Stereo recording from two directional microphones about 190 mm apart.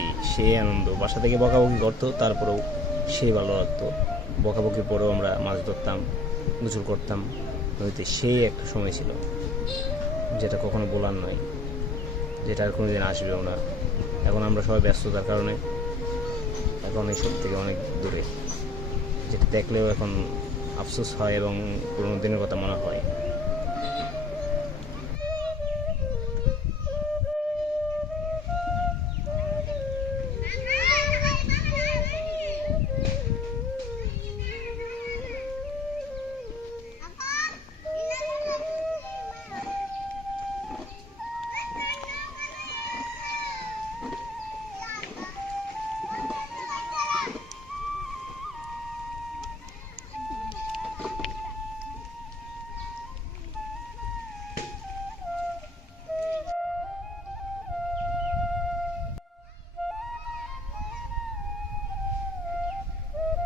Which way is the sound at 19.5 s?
20° right (ahead or behind).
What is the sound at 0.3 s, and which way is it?
Speech, 20° right (ahead or behind).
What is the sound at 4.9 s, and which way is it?
Speech, 15° right (ahead or behind).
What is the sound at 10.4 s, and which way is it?
Speech, 20° right (ahead or behind).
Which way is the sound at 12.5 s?
20° right (ahead or behind).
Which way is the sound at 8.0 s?
20° right (ahead or behind).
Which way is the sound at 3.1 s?
20° right (ahead or behind).